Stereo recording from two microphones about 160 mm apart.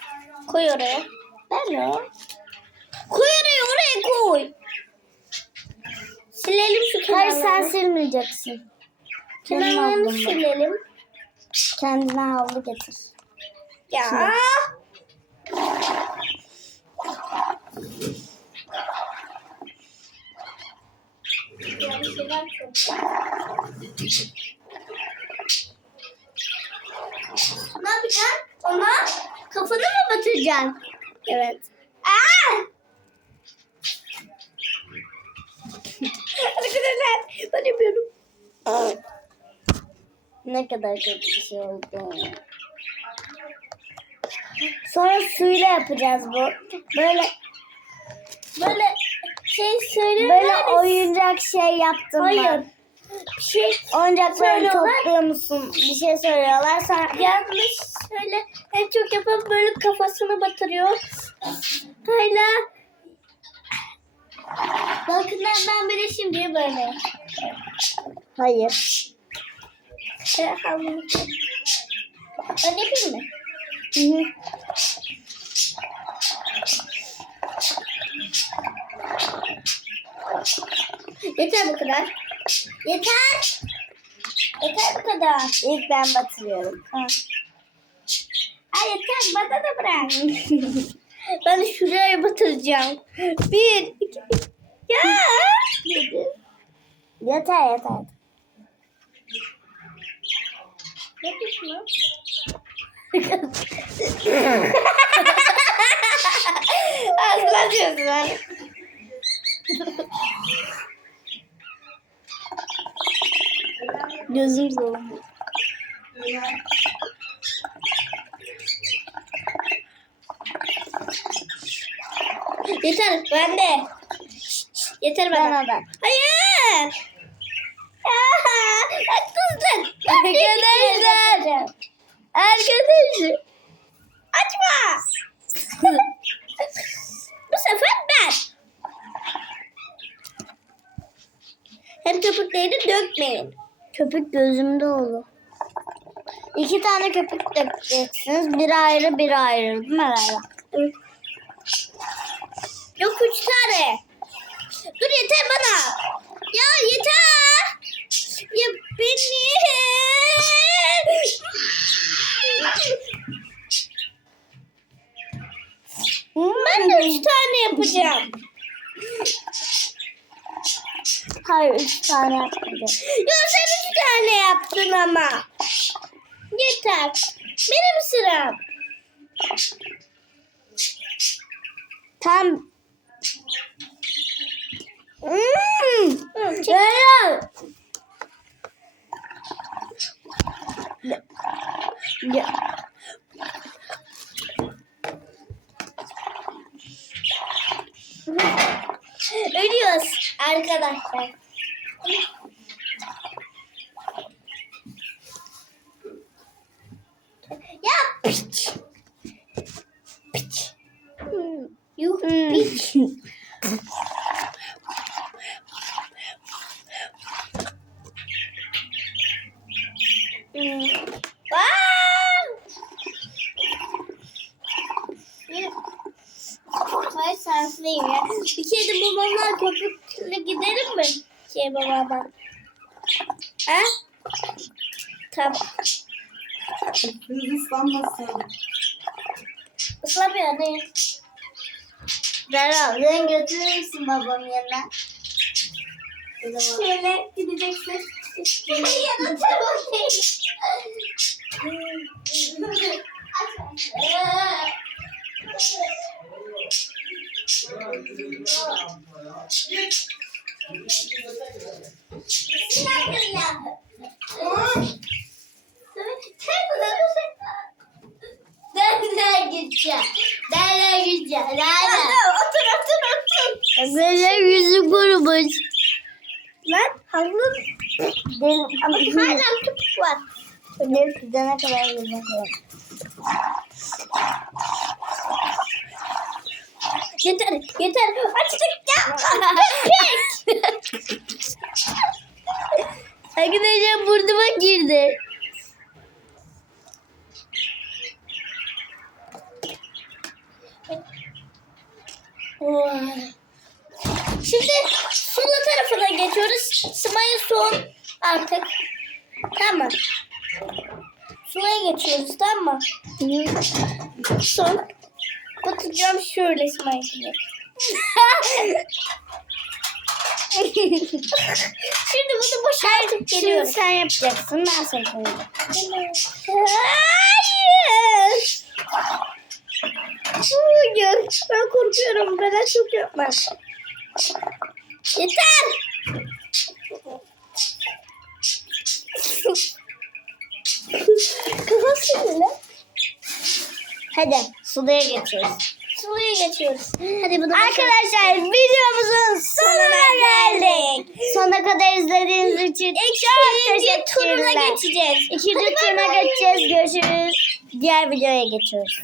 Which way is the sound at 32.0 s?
5° left (ahead or behind).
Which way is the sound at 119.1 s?
10° right (ahead or behind).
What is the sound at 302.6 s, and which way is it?
A woman's voice, centre (ahead or behind).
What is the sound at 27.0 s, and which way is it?
Gargling, 5° right (ahead or behind).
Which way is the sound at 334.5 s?
10° right (ahead or behind).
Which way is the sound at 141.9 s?
5° left (ahead or behind).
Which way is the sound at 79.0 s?
5° right (ahead or behind).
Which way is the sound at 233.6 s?
10° left (ahead or behind).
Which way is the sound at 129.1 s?
5° left (ahead or behind).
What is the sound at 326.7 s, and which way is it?
Speech, 5° left (ahead or behind).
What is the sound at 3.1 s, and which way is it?
Dog, 5° left (ahead or behind).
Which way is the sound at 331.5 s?
5° left (ahead or behind).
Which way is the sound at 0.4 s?
5° left (ahead or behind).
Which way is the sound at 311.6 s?
5° left (ahead or behind).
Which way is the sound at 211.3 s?
15° left (ahead or behind).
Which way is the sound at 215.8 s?
10° right (ahead or behind).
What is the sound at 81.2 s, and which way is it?
A child's voice, 15° left (ahead or behind).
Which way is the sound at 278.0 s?
20° left (ahead or behind).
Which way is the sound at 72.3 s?
5° left (ahead or behind).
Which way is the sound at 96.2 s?
10° left (ahead or behind).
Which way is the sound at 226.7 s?
10° right (ahead or behind).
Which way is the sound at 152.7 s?
5° left (ahead or behind).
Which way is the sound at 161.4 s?
5° left (ahead or behind).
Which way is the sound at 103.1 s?
15° left (ahead or behind).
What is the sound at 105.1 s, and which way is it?
Baby laughter, 5° left (ahead or behind).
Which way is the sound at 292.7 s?
10° left (ahead or behind).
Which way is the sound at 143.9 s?
10° left (ahead or behind).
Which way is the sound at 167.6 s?
5° left (ahead or behind).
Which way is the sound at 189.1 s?
10° right (ahead or behind).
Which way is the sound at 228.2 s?
5° left (ahead or behind).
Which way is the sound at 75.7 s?
5° right (ahead or behind).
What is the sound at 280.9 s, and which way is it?
Speech, 10° left (ahead or behind).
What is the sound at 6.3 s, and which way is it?
A child's voice, 10° left (ahead or behind).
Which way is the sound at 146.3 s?
5° left (ahead or behind).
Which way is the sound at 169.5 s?
10° right (ahead or behind).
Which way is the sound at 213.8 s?
5° right (ahead or behind).